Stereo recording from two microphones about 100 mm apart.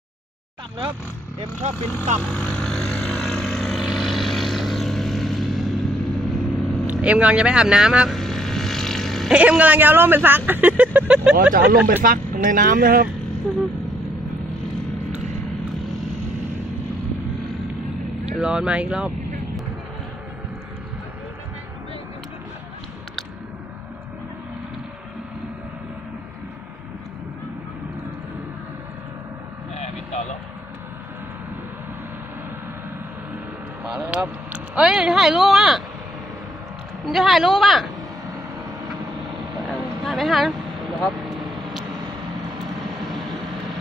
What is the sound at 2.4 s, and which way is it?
Vehicle, 10° left (ahead or behind).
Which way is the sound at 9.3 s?
15° right (ahead or behind).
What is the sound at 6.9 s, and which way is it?
Speech, 15° right (ahead or behind).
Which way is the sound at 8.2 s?
5° left (ahead or behind).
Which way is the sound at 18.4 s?
10° right (ahead or behind).